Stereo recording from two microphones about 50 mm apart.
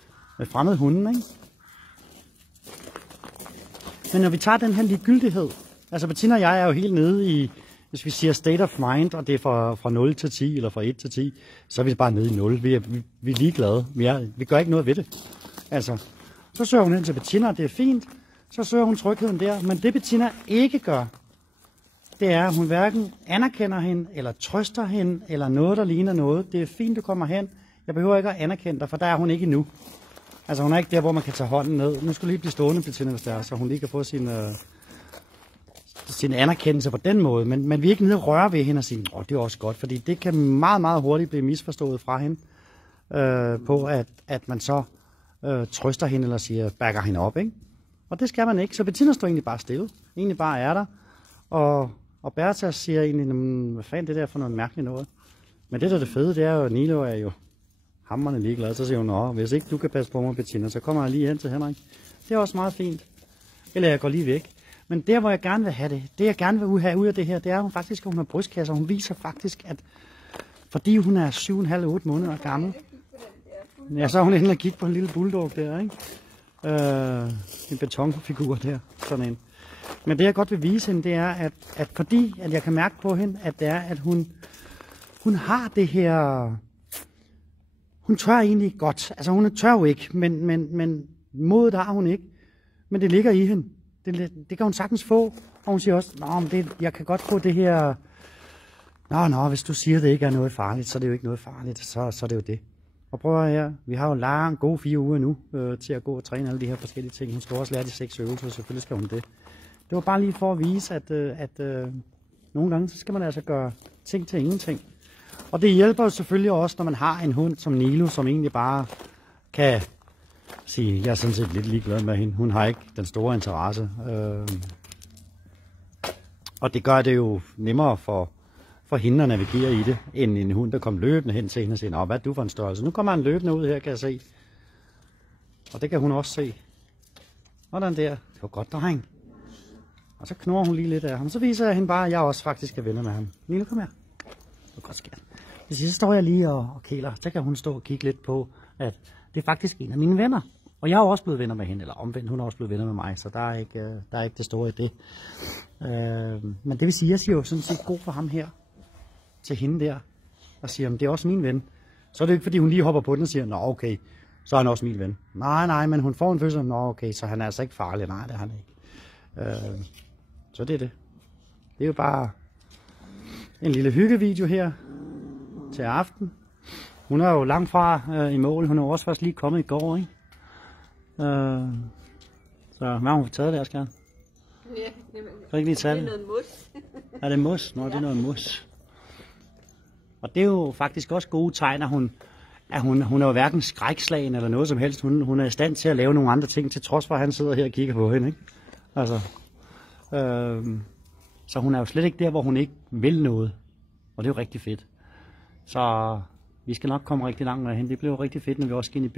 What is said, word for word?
med fremmede hunde, ikke? Men når vi tager den her ligegyldighed, altså Bettina og jeg er jo helt nede i, hvis vi siger state of mind, og det er fra, fra nul til ti, eller fra et til ti, så er vi bare nede i nul. Vi er, vi, vi er ligeglade. Vi, er, vi gør ikke noget ved det. Altså, så søger hun hen til Bettina, og det er fint. Så søger hun trygheden der. Men det Bettina ikke gør, det er, at hun hverken anerkender hende, eller trøster hende, eller noget, der ligner noget. Det er fint, du kommer hen. Jeg behøver ikke at anerkende dig, for der er hun ikke endnu. Altså, hun er ikke der, hvor man kan tage hånden ned. Nu skal lige blive stående, Bettina, hvis det er, så hun lige kan få sin... Øh, sin anerkendelse på den måde, men, men vi er ikke nede og røre ved hende og sige, åh, oh, det er også godt, fordi det kan meget, meget hurtigt blive misforstået fra hende, øh, på at, at man så øh, trøster hende, eller siger, backer hende op, ikke? Og det skal man ikke, så Bettina står egentlig bare stille, egentlig bare er der, og, og Bertha siger egentlig, hvad fanden det der for noget mærkeligt noget, men det der er det fede, det er jo, at Nilo er jo hamrende ligeglad, så siger hun, åh, hvis ikke du kan passe på mig, Bettina, så kommer jeg lige hen til Henrik, det er også meget fint, eller jeg går lige væk. Men der, hvor jeg gerne vil have det, det jeg gerne vil have ud af det her, det er, at hun faktisk, at hun har brystkasser. Hun viser faktisk, at fordi hun er syv og en halv otte måneder gammel, ja, så er hun endelig at kigge på en lille bulldog der, ikke? Øh, en betonfigur der, sådan en. Men det jeg godt vil vise hende, det er, at, at fordi at jeg kan mærke på hende, at det er, at hun, hun har det her, hun tør egentlig godt, altså hun tør jo ikke, men, men, men modet har hun ikke, men det ligger i hende. Det, det kan hun sagtens få, og hun siger også, nå, men det, jeg kan godt få det her, nå, nå, hvis du siger, det ikke er noget farligt, så er det jo ikke noget farligt, så, så er det jo det. Og prøv at her, vi har jo lang, gode fire uger nu, øh, til at gå og træne alle de her forskellige ting. Hun skal også lære de seks øvelser, så selvfølgelig skal hun det. Det var bare lige for at vise, at, øh, at øh, nogle gange, så skal man altså gøre ting til ingenting. Og det hjælper jo selvfølgelig også, når man har en hund som Nilo, som egentlig bare kan... sige, jeg er sådan set lidt ligeglad med hende. Hun har ikke den store interesse. Øh, og det gør det jo nemmere for, for hende at navigere i det, end en hund, der kommer løbende hen til hende og siger, nå, hvad er du for en størrelse? Nu kommer han løbende ud her, kan jeg se. Og det kan hun også se. Sådan der. Det var godt, dreng. Og så knurrer hun lige lidt af ham. Så viser jeg hende bare, at jeg også faktisk er venner med ham. Nilo, kom her. Det var godt, skat. Så står jeg lige og, og kæler. Så kan hun stå og kigge lidt på, at det er faktisk en af mine venner. Og jeg har også blevet venner med hende, eller omvendt, hun har også blevet venner med mig, så der er ikke, der er ikke det store i det. Øh, men det vil sige, at jeg siger jo sådan set god for ham her, til hende der, og siger, at det er også min ven. Så er det ikke, fordi hun lige hopper på den og siger, nå okay, så er han også min ven. Nej, nej, men hun får en følelse af, nå okay, så han er altså ikke farlig. Nej, det er han ikke. Øh, så det er det. Det er jo bare en lille hyggevideo her til aften. Hun er jo langt fra øh, i mål. Hun er også først lige kommet i går, ikke? Øh, så hvad har hun taget der, skat? Ja, kan du ikke lige tage det? Det er noget mos. Er det mos? Nå, ja. Det er noget mos. Og det er jo faktisk også gode tegn, at hun, at hun, hun er jo hverken skrækslagen eller noget som helst. Hun, hun er i stand til at lave nogle andre ting, til trods for, at han sidder her og kigger på hende, ikke? Altså, øh, så hun er jo slet ikke der, hvor hun ikke vil noget. Og det er jo rigtig fedt. Så vi skal nok komme rigtig langt med hende. Det blev jo rigtig fedt, når vi også skal ind i byen.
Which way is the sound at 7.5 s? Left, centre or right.
Centre.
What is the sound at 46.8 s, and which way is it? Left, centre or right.
Speech, centre.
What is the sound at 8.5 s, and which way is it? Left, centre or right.
Speech, left.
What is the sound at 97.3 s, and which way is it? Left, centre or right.
Speech, left.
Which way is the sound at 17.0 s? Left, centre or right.
Centre.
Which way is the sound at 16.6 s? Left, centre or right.
Left.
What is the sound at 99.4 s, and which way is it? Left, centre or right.
Speech, centre.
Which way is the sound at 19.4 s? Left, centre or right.
Centre.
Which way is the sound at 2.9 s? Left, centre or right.
Left.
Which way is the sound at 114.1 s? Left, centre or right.
Centre.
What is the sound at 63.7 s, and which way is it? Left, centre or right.
Speech, centre.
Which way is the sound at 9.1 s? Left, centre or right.
Left.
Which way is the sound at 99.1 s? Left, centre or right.
Centre.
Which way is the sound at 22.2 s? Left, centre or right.
Centre.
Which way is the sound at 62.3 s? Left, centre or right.
Centre.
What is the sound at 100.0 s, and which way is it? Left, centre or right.
Speech, left.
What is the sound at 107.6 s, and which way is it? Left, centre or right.
Speech, centre.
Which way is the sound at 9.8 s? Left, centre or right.
Centre.